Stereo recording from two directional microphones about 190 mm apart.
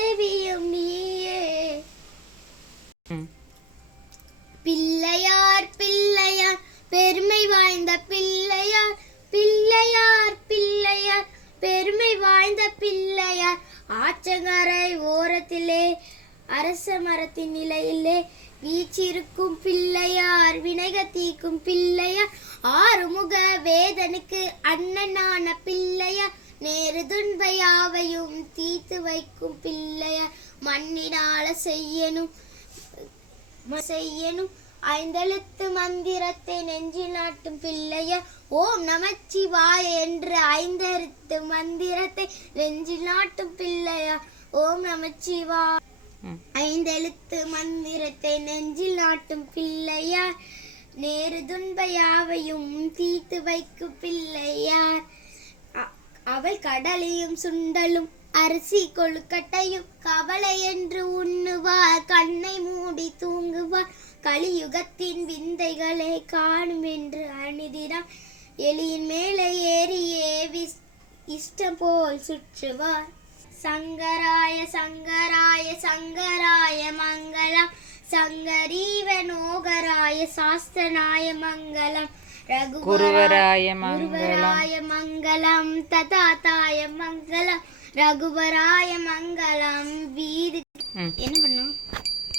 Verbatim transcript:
பிள்ளையார் பிள்ளையார் பெருமை வாய்ந்த பிள்ளையார் பிள்ளையார் பிள்ளையார் பெருமை வாய்ந்த பிள்ளையார் ஆற்றங்கரை ஓரத்திலே அரச மரத்தின் நிலையிலே வீச்சிருக்கும் பிள்ளையார் வினைக தீக்கும் பிள்ளையார் ஆறுமுக வேதனுக்கு அண்ணனான பிள்ளையார் நேரு துன்பையாவையும் தீர்த்து வைக்கும் பிள்ளையார் மண்ணினால செய்யணும் செய்யணும் ஐந்தெழுத்து மந்திரத்தை நெஞ்சில் நாட்டும் பிள்ளையார் ஓம் நமச்சிவாய என்ற ஐந்தெழுத்து மந்திரத்தை நெஞ்சில் நாட்டும் பிள்ளையார் ஓம் நமச்சிவாய ஐந்தெழுத்து மந்திரத்தை நெஞ்சில் நாட்டும் பிள்ளையார் நேரு துன்பையாவையும் தீர்த்து வைக்கும் பிள்ளையார் அவள் கடலையும் சுண்டலும் அரிசி கொழுக்கட்டையும் கவலை என்று உண்ணுவார் கண்ணை மூடி தூங்குவார் கலியுகத்தின் விந்தைகளை காணும் என்று அணிதினம் எலியின் மேலே ஏறியே இஷ்டம் போல் சுற்றுவார் சங்கராய சங்கராய சங்கராய மங்களம் சங்கரீவனோகராய சாஸ்திரநாய மங்களம் ரகுவராய மங்களராய மங்களம் ததாதாய மங்களம் ரகுவராய மங்களம் வீடு என்ன பண்ணும்.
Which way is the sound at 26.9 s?
65° right (ahead or behind).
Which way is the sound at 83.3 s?
10° right (ahead or behind).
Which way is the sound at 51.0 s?
55° right (ahead or behind).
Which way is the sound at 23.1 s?
60° right (ahead or behind).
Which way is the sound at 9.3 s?
60° right (ahead or behind).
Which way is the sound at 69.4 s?
55° right (ahead or behind).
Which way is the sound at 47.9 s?
60° right (ahead or behind).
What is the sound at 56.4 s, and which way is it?
Child singing, 65° right (ahead or behind).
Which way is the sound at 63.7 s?
60° right (ahead or behind).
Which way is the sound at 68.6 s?
55° right (ahead or behind).